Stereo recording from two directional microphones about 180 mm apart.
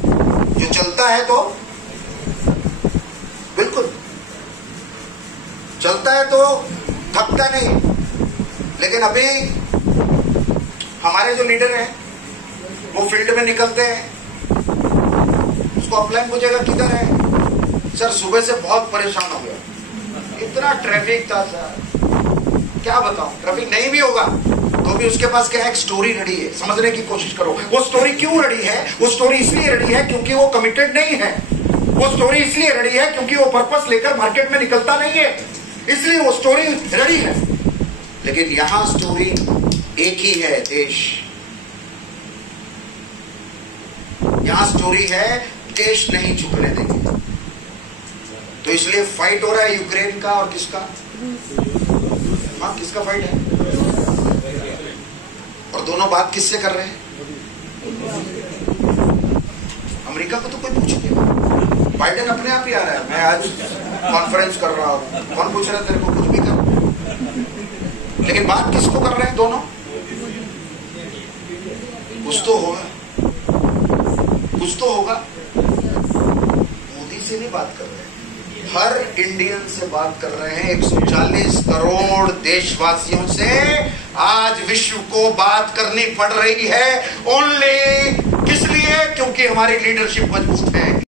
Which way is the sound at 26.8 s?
Centre (ahead or behind).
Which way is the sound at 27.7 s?
10° left (ahead or behind).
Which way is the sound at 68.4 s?
Centre (ahead or behind).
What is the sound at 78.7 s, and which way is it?
A man's voice, 20° left (ahead or behind).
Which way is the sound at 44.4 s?
20° left (ahead or behind).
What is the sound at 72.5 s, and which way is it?
A man's voice, centre (ahead or behind).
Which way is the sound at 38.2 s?
20° left (ahead or behind).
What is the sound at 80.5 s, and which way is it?
A man's voice, centre (ahead or behind).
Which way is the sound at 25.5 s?
Centre (ahead or behind).